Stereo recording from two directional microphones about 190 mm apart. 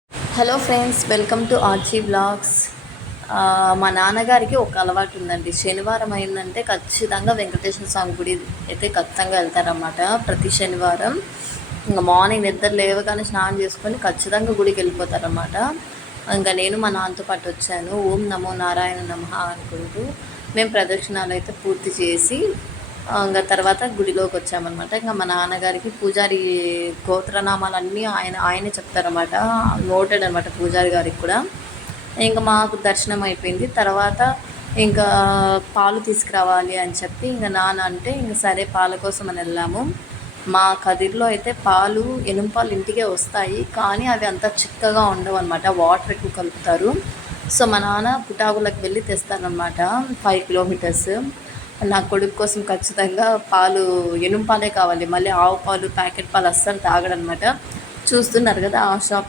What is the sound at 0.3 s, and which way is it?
A man's voice, 20° left (ahead or behind).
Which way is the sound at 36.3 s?
15° left (ahead or behind).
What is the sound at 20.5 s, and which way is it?
Speech, 10° left (ahead or behind).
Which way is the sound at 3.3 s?
10° left (ahead or behind).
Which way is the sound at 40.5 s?
10° left (ahead or behind).